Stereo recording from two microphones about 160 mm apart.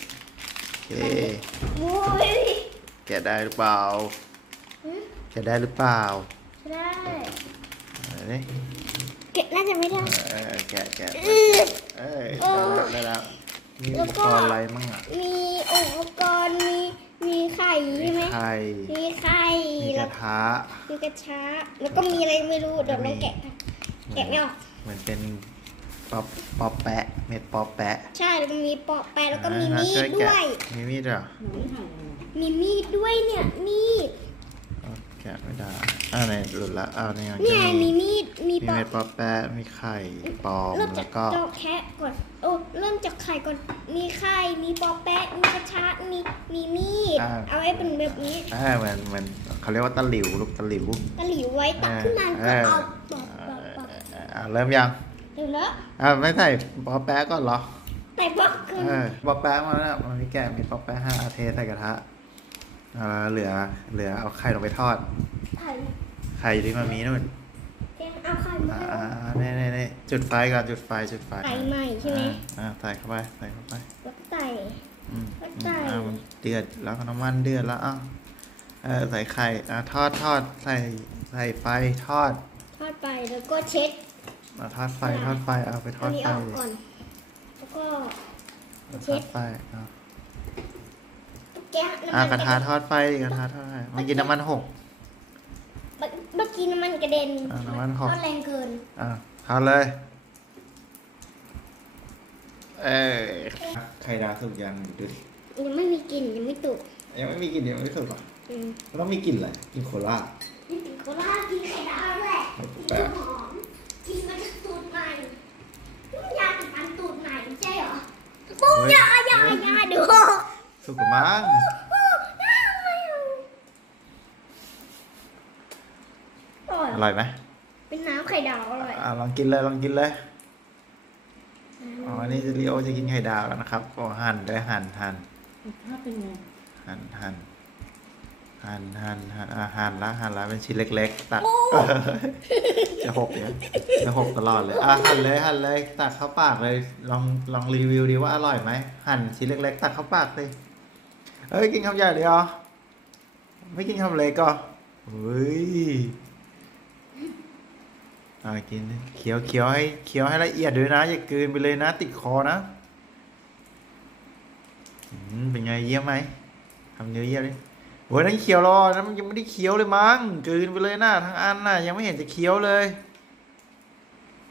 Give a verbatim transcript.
โอเคแกะได้หรือเปล่าแกะได้หรือเปล่าได้แกะน่าจะไม่ได้แกะแกะเออได้แล้วมีอุปกรณ์อะไรมั่งอ่ะมีอุปกรณ์มีมีไข่ใช่ไหมไข่มีไข่มีกระทะมีกระทะแล้วก็มีอะไรไม่รู้เดี๋ยวเราแกะแกะไม่ออกเหมือนเป็นปอปอแปะเม็ดปอแปะใช่แล้วก็มีปอแปะแล้วก็มีมีดด้วยมีมีดเหรอมีมีดด้วยเนี่ยมีดแกะไม่ได้อ่าไหนหลุดละอ่าเนี่ยเนี่ยมีมีดมีเม็ดปอแปะมีไข่ปอมแล้วก็แคะก่อนโอ้เริ่มจากไข่ก่อนมีไข่มีปอแปะมีกระทะมีมีมีดเอาไว้เป็นแบบนี้อ่าเหมือนเหมือนเขาเรียกว่าตะหลิวลูกตะหลิวตะหลิวไว้ตักขึ้นมาก็เอาปอกปอกอ่าเริ่มยังเริ่มแล้วอ่าไม่ใส่ปอแปะก่อนเหรอใส่ปอกก่อนปอแปะมาแล้วมันมีแกะมีปอแปะห้าเทใส่กระทะอ่าเหลือเหลือเอาไข่ลงไปทอดไข่ไข่ที่มันมีนู่นเอาไข่มาอ่าเน่เน่เน่จุดไฟก่อนจุดไฟจุดไฟไฟใหม่ใช่ไหมอ่าใส่เข้าไปใส่เข้าไปแล้วใส่อืมใส่เดือดแล้วน้ำมันเดือดแล้วอ่ะเออใส่ไข่อ่าทอดทอดใส่ใส่ไฟทอดทอดไปแล้วก็เช็ดมาทอดไฟทอดไฟเอาไปทอดไฟก่อนแล้วก็เช็ดไฟอ่ะอ่ากระทะทอดไฟกระทะทอดไฟเมื่อกี้น้ำมันหกเมื่อกี้น้ำมันกระเด็นน้ำมันหกทอดแรงเกินอ่าทอดเลยเอ้ยไข่ดาวสุกยังดูดิยังไม่มีกลิ่นยังไม่สุกยังไม่มีกลิ่นยังไม่สุกหรอต้องมีกลิ่นอะไรกลิ่นโคลากินโคลากินไข่ดาวแหละกินหอมกินมันจะตูดใหม่มันยาติดอันตูดใหม่ใช่เหรอปุ้งยายายาดูสุกหรือมั้งอร่อยไหมเป็นน้ำไข่ดาวอร่อยอ่าลองกินเลยลองกินเลยอ๋อนี่ลีโอจะกินไข่ดาวแล้วนะครับก็หั่นเลยหั่นหั่นถ้าเป็นไงหั่นหั่นหั่นหั่นหั่นอ่าหั่นแล้วหั่นแล้วเป็นชิ้นเล็กๆตักจะหกเนี่ยจะหกตลอดเลยอ่าหั่นเลยหั่นเลยตักเข้าปากเลยลองลองรีวิวดีว่าอร่อยไหมหั่นชิ้นเล็กๆตักเข้าปากสิเอ้ยกินคำใหญ่เลยเหรอไม่กินคำเล็กก็เฮ้ยอ่ากินเคี้ยวเคี้ยวให้เคี้ยวให้ละเอียดด้วยนะอย่าเกินไปเลยนะติดคอนะอืมเป็นไงเยี่ยมไหมทำเนื้อเยี่ยมเลยโอ้ยนั่นเคี้ยวรอนั่นมันยังไม่ได้เคี้ยวเลยมั้งเกินไปเลยนะทั้งอันน่ะยังไม่เห็นจะเคี้ยวเลย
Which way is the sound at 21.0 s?
45° left (ahead or behind).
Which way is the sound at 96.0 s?
40° left (ahead or behind).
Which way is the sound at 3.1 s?
5° right (ahead or behind).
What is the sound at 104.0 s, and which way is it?
Speech, 35° right (ahead or behind).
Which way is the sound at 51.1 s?
45° left (ahead or behind).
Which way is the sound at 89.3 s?
15° right (ahead or behind).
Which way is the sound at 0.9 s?
5° right (ahead or behind).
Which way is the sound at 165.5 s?
10° right (ahead or behind).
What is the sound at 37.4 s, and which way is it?
A woman's voice, 45° left (ahead or behind).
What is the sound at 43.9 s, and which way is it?
Hands, 50° left (ahead or behind).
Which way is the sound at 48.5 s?
15° right (ahead or behind).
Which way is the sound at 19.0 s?
30° left (ahead or behind).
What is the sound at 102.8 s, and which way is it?
Speech, 10° right (ahead or behind).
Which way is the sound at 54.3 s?
5° right (ahead or behind).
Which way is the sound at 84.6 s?
10° right (ahead or behind).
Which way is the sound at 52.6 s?
55° left (ahead or behind).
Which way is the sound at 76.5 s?
Centre (ahead or behind).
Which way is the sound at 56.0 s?
10° left (ahead or behind).